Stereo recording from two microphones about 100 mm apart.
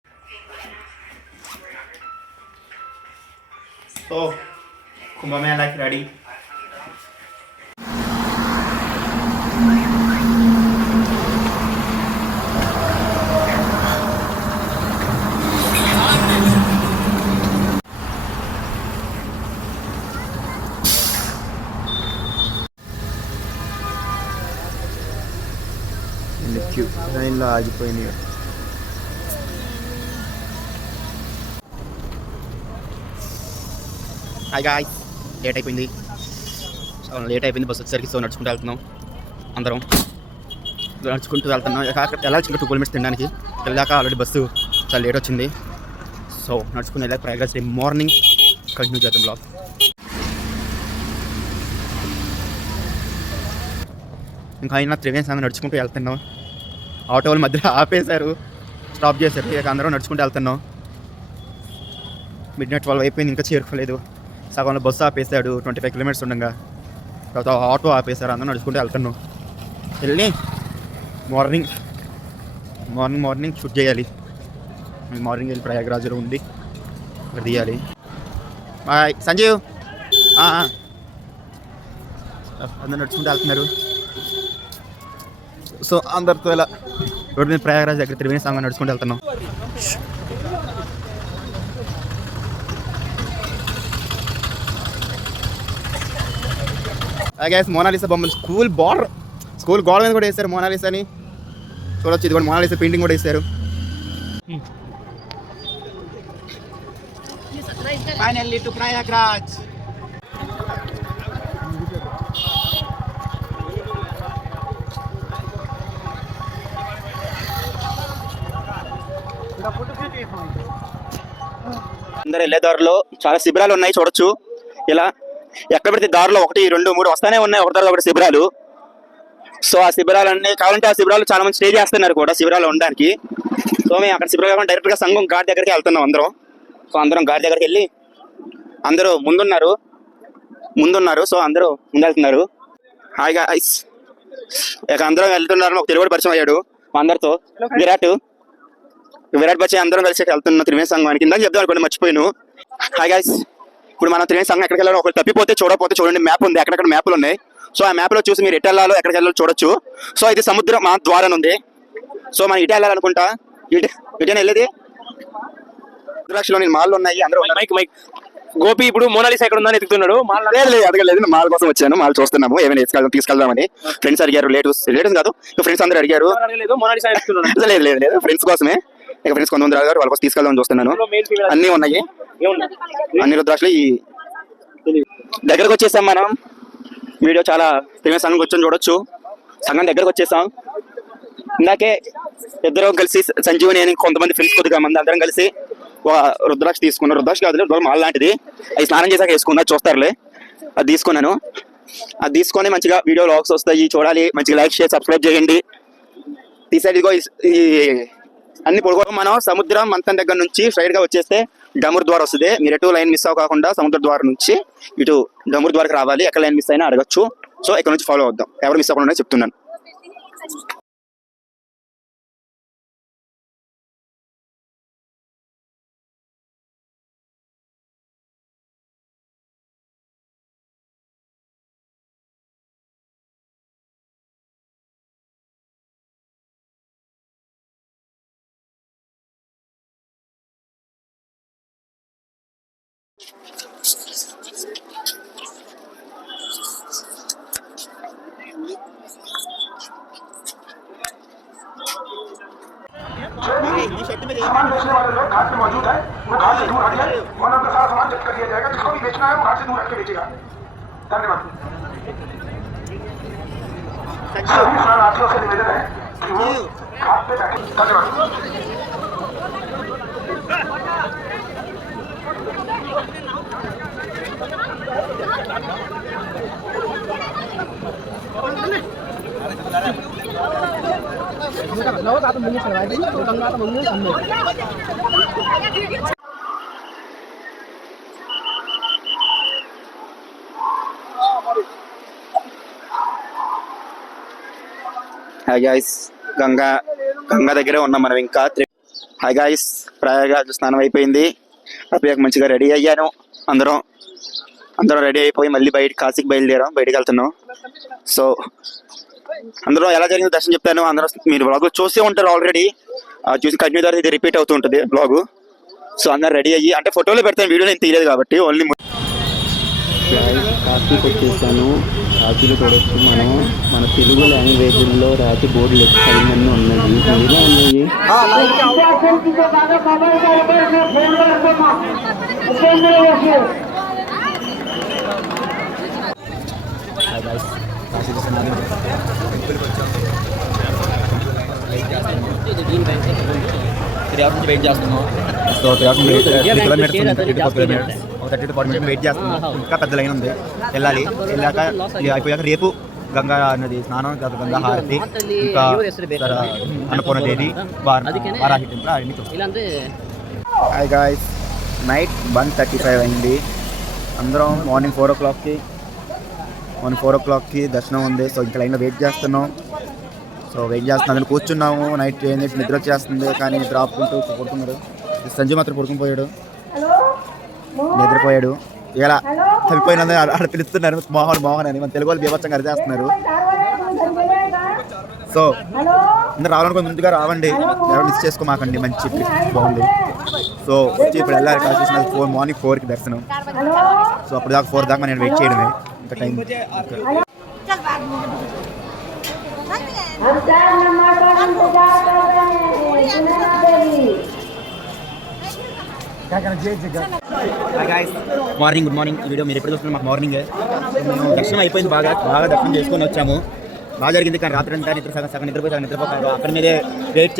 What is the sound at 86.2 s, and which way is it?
Speech, 15° right (ahead or behind).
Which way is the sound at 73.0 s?
20° left (ahead or behind).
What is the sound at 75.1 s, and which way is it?
Speech, 15° left (ahead or behind).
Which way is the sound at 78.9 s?
5° right (ahead or behind).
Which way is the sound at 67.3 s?
5° left (ahead or behind).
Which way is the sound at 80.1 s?
10° right (ahead or behind).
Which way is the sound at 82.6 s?
45° right (ahead or behind).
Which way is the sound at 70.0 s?
20° left (ahead or behind).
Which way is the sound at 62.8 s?
10° left (ahead or behind).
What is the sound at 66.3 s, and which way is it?
Speech, 15° left (ahead or behind).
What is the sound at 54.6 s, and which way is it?
Speech, 10° left (ahead or behind).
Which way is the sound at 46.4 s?
25° left (ahead or behind).